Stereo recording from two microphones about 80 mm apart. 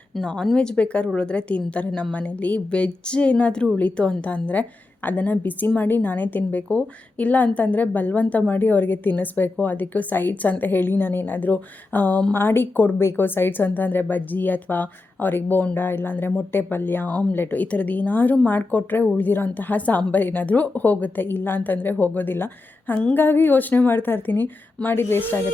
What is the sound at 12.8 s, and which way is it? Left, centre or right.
A woman's voice, left.